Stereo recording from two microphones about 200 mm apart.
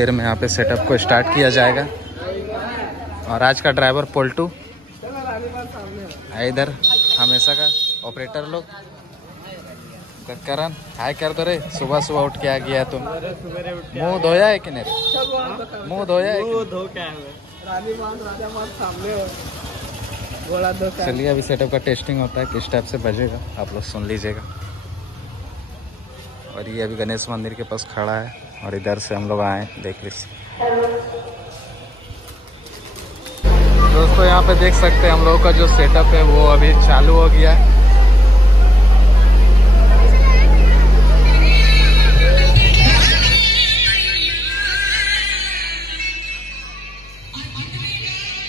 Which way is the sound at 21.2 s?
5° left (ahead or behind).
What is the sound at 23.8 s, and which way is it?
Speech, centre (ahead or behind).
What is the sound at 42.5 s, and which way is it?
Music, 15° right (ahead or behind).